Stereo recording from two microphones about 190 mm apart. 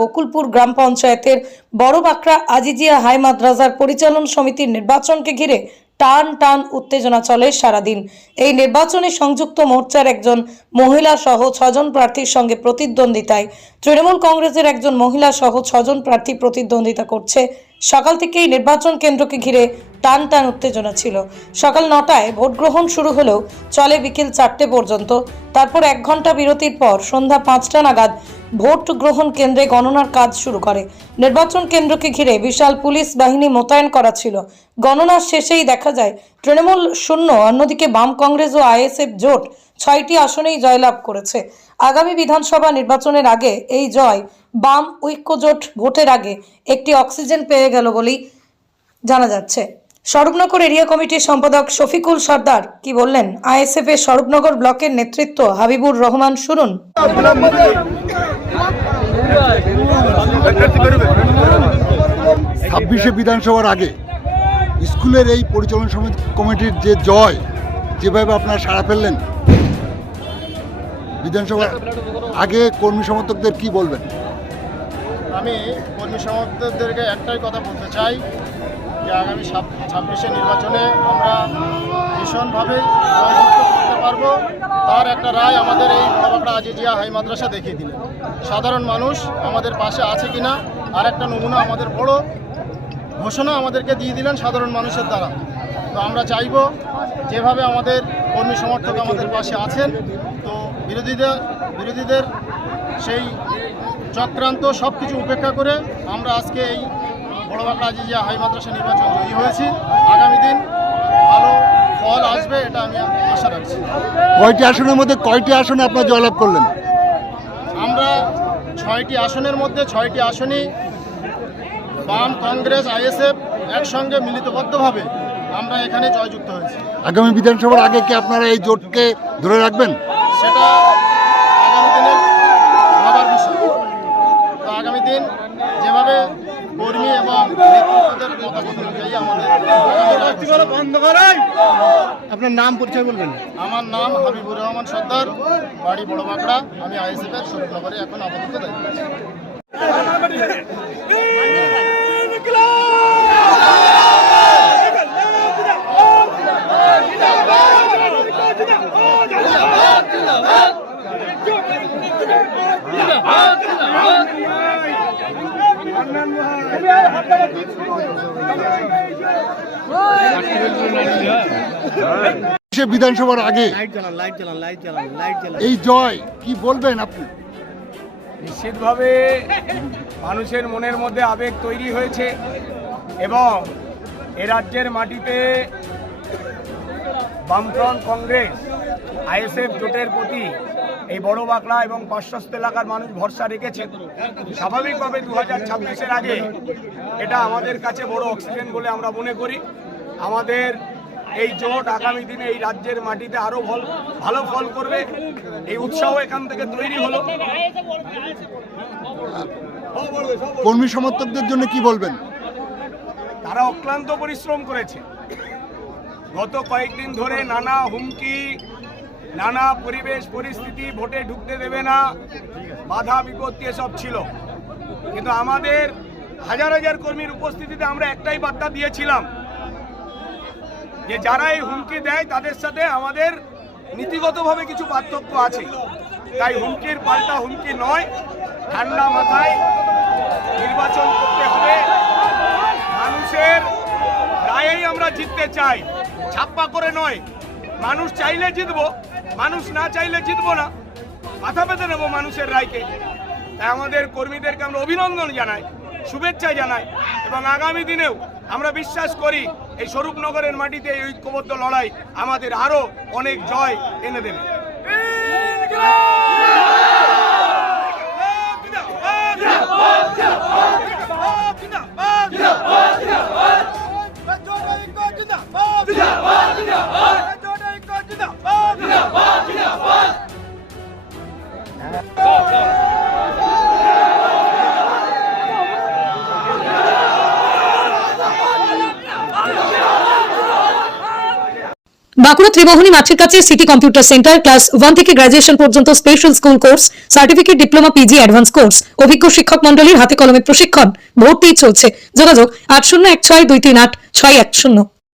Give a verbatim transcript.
বকুলপুর গ্রাম পঞ্চায়েতের বড়বাকড়া আজিজিয়া হাই মাদ্রাসার পরিচালন সমিতির নির্বাচনকে ঘিরে টান টান উত্তেজনা চলে সারাদিন। এই নির্বাচনে সংযুক্ত মোর্চার একজন মহিলা সহ ছজন প্রার্থীর সঙ্গে প্রতিদ্বন্দ্বিতায় তৃণমূল কংগ্রেসের একজন মহিলা সহ ছজন প্রার্থী প্রতিদ্বন্দ্বিতা করছে। সকাল থেকেই নির্বাচন কেন্দ্রকে ঘিরে টান টান উত্তেজনা ছিল। সকাল নটায় ভোট গ্রহণ শুরু হলেও চলে বিকেল চারটে পর্যন্ত। তারপর এক ঘন্টা বিরতির পর সন্ধ্যা পাঁচটা নাগাদ ভোট গ্রহণ কেন্দ্রে গণনার কাজ শুরু করে। নির্বাচন কেন্দ্রকে ঘিরে বিশাল পুলিশ বাহিনী মোতায়েন করা ছিল। গণনার শেষেই দেখা যায় তৃণমূল শূন্য, অন্যদিকে বাম কংগ্রেস ও আইএসএফ জোট ছয়টি আসনেই জয়লাভ করেছে। আগামী বিধানসভা নির্বাচনের আগে এই জয় বাম ঐক্য জোট ভোটের আগে একটি অক্সিজেন পেয়ে গেল বলেই জানা যাচ্ছে। স্বরূপনগর এরিয়া কমিটির সম্পাদক শফিকুল সর্দার কি বললেন, আইএসএফ এর স্বরূপনগর ব্লকের নেতৃত্ব হাবিবুর রহমান শুনুন। ছাব্বিশে বিধানসভার আগে স্কুলের এই পরিচালন সমিতি কমিটির যে জয়, যেভাবে আপনারা সাড়া ফেললেন, বিধানসভার আগে কর্মী সমর্থকদের কি বলবেন? আমি কর্মী সমর্থকদেরকে একটাই কথা বলতে চাই যে আগামী ছাব্বিশে নির্বাচনে আমরা ভীষণভাবে জয়যুক্ত করতে পারবো। তার একটা রায় আমাদের এই বড়বাকড়া আজিজিয়া হাই মাদ্রাসা দেখিয়ে দিলেন। সাধারণ মানুষ আমাদের পাশে আছে কিনা আর একটা নমুনা আমাদের বড় ঘোষণা আমাদেরকে দিয়ে দিলেন সাধারণ মানুষের দ্বারা। তো আমরা চাইব যেভাবে আমাদের কর্মী সমর্থক আমাদের পাশে আছেন, তো বিরোধীদের বিরোধীদের সেই চক্রান্ত সব কিছু উপেক্ষা করে আমরা আজকে এই বড়বাকড়া আজিজিয়া হাই মাদ্রাসা নির্বাচন জয়ী হয়েছি। আগামী দিন ভালো ফল আসবে এটা আমি আশা রাখছি। কয়টি আসনের মধ্যে কয়টি আসনে আপনারা জয়লাভ করলেন? আমরা ছয়টি আসনের মধ্যে ছয়টি আসনই বাম কংগ্রেস আইএসএফ একসঙ্গে মিলিতবদ্ধভাবে আমরা এখানে জয়যুক্ত হয়েছি। আগামী বিধানসভার আগে কি আপনারা এই জোটকে ধরে রাখবেন? সেটা আগামী দিনের ভাবার বিষয়। তো আগামী দিন যেভাবে কর্মী এবং নেতৃত্বদের মতামত অনুযায়ী আমাদের। আপনার নাম পরিচয় বলবেন? আমার নাম হাবিবুর রহমান সর্দার, বাড়ি বড়বাকড়া। আমি আইএসএফ এর স্বরূপনগরে এখন আপাতত দায়িত্ব আছি। বিধানসভার আগে এই জয় কি বলবেন আপনি? নিশ্চিতভাবে মানুষের মনের মধ্যে আবেগ তৈরি হয়েছে এবং এ রাজ্যের মাটিতে বামফ্রন্ট কংগ্রেস আইএসএফ জোটের প্রতি এই বড় বাকলা এবং পার্শ্বস্থ এলাকার মানুষ ভরসা রেখেছে। স্বাভাবিকভাবে দু হাজার ছাব্বিশের আগে এটা আমাদের কাছে বড় অক্সিজেন বলে আমরা মনে করি। আমাদের এই জোট আগামী দিনে এই রাজ্যের মাটিতে আরো ভালো ফল করবে, এই উৎসাহ এখান থেকে তৈরি হলো। কর্মী সমর্থকদের জন্য কি বলবেন? তারা অক্লান্ত পরিশ্রম করেছে। গত কয়েকদিন ধরে নানা হুমকি, নানা পরিবেশ পরিস্থিতি, ভোটে ঢুকতে দেবে না, বাধা বিপত্তি এসব ছিল, কিন্তু আমাদের হাজার হাজার কর্মীর উপস্থিতিতে আমরা একটাই বার্তা দিয়েছিলাম যে যারা এই হুমকি দেয় তাদের সাথে আমাদের নীতিগতভাবে কিছু পার্থক্য আছে, তাই হুমকির পাল্টা হুমকি নয়, ঠান্ডা মাথায় নির্বাচন করতে হবে। মানুষের রায়েই আমরা জিততে চাই, ছাপ্পা করে নয়। মানুষ চাইলে জিতবো, মানুষ না চাইলে জিতবো না, মাথা পেতে নেবো মানুষের রায়কে। তাই আমাদের কর্মীদেরকে আমরা অভিনন্দন জানাই, শুভেচ্ছা জানাই এবং আগামী দিনেও আমরা বিশ্বাস করি এই স্বরূপনগরের মাটিতে এই ঐক্যবদ্ধ লড়াই আমাদের আরো অনেক জয় এনে দেবে। বাঁকুড়া ত্রিমোহনী মাঠের কাছে city computer centre class one থেকে গ্রাজুয়েশন পর্যন্ত special school course, certificate, diploma, PG, advance course, অভিজ্ঞ শিক্ষক মন্ডলীর হাতে কলমে প্রশিক্ষণ, ভর্তি চলছে। যোগাযোগ আট শূন্য এক ছয় দুই তিন আট ছয় এক শূন্য।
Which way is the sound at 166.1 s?
60° left (ahead or behind).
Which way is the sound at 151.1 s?
30° left (ahead or behind).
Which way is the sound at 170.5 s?
40° left (ahead or behind).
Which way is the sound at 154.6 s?
50° left (ahead or behind).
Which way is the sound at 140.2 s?
55° right (ahead or behind).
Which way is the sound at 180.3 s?
5° right (ahead or behind).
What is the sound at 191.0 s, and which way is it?
A man's voice, 5° left (ahead or behind).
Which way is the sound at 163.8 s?
60° left (ahead or behind).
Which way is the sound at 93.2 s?
Centre (ahead or behind).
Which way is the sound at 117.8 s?
Centre (ahead or behind).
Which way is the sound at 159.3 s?
40° left (ahead or behind).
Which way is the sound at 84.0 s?
5° right (ahead or behind).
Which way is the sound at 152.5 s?
30° left (ahead or behind).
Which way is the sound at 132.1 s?
20° left (ahead or behind).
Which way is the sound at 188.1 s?
15° left (ahead or behind).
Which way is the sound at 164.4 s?
60° left (ahead or behind).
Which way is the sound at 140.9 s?
55° right (ahead or behind).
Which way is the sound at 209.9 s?
35° left (ahead or behind).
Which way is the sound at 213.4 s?
Centre (ahead or behind).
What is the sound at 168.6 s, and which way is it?
Speech, 60° left (ahead or behind).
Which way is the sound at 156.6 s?
60° left (ahead or behind).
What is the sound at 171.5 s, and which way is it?
Speech, 60° left (ahead or behind).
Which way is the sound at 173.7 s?
65° right (ahead or behind).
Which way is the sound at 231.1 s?
Centre (ahead or behind).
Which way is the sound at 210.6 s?
Centre (ahead or behind).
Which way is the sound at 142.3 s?
70° right (ahead or behind).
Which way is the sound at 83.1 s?
30° left (ahead or behind).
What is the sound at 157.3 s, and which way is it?
Crowd, 40° left (ahead or behind).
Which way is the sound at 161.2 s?
55° left (ahead or behind).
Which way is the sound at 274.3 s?
20° right (ahead or behind).